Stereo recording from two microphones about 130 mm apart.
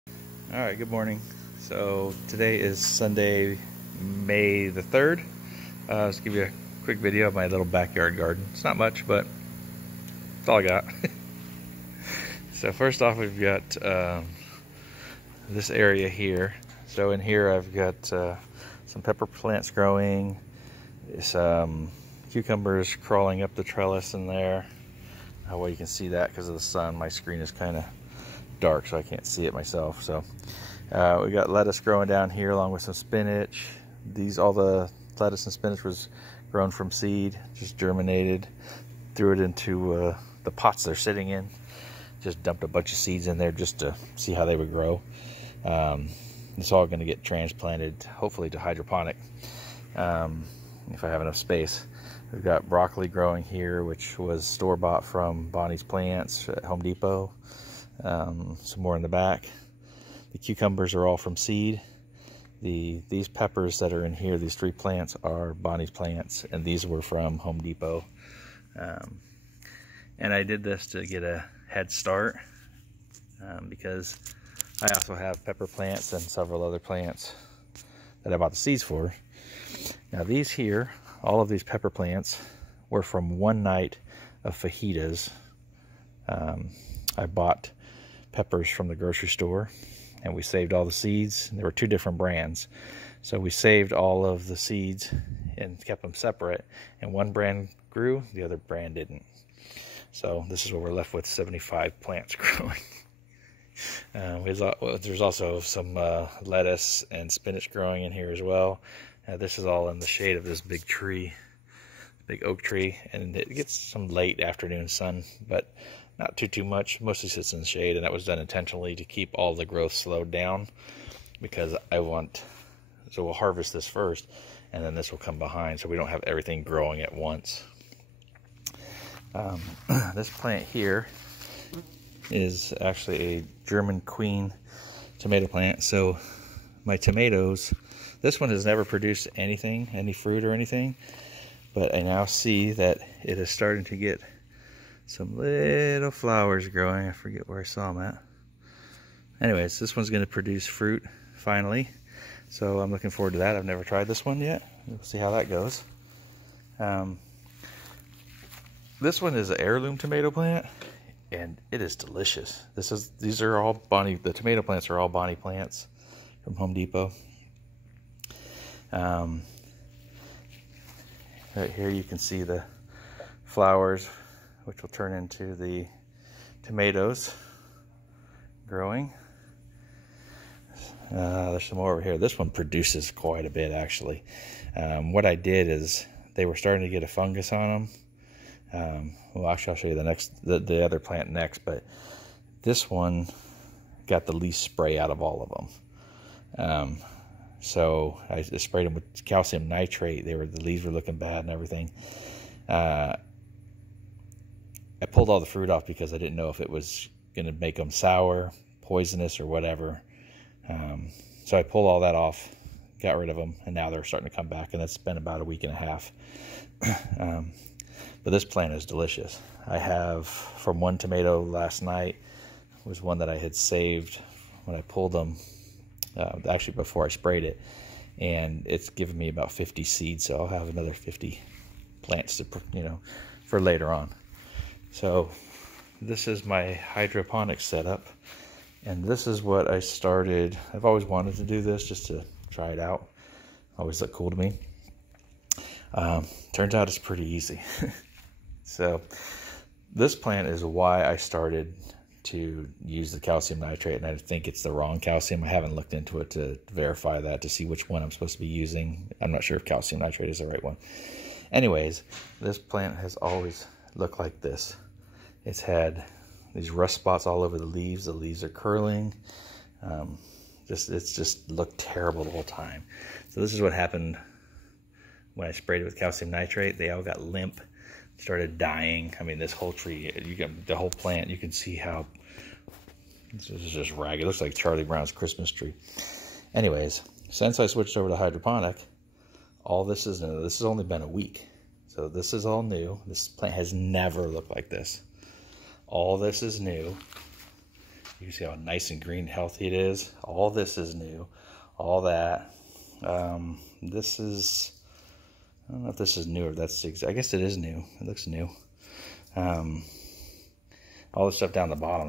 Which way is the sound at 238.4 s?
20° right (ahead or behind).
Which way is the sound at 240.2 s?
60° right (ahead or behind).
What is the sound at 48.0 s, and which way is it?
Speech, 10° right (ahead or behind).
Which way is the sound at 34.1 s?
30° right (ahead or behind).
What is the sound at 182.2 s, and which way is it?
Speech, 50° right (ahead or behind).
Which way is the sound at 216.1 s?
65° right (ahead or behind).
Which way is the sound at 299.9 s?
20° right (ahead or behind).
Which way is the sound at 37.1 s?
50° right (ahead or behind).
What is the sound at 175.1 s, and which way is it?
Speech, 25° right (ahead or behind).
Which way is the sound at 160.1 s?
40° right (ahead or behind).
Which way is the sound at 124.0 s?
40° right (ahead or behind).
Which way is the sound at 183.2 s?
65° right (ahead or behind).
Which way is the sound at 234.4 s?
45° right (ahead or behind).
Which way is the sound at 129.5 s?
Centre (ahead or behind).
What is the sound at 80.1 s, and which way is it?
Speech, 20° right (ahead or behind).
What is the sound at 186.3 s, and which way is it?
Speech, 90° right.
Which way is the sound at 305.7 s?
15° right (ahead or behind).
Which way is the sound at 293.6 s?
50° right (ahead or behind).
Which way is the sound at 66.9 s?
50° right (ahead or behind).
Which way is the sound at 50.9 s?
10° right (ahead or behind).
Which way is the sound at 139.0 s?
40° right (ahead or behind).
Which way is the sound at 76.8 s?
5° left (ahead or behind).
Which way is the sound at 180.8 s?
35° right (ahead or behind).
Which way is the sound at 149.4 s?
40° right (ahead or behind).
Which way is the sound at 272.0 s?
10° right (ahead or behind).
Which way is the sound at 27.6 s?
25° right (ahead or behind).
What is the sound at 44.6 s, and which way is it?
Speech, 65° right (ahead or behind).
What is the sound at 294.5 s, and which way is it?
Speech, 90° right.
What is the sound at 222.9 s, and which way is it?
Speech, 30° right (ahead or behind).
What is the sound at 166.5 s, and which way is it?
Speech, 55° right (ahead or behind).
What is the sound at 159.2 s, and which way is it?
Speech, 25° right (ahead or behind).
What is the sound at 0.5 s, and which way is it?
Speech, 20° right (ahead or behind).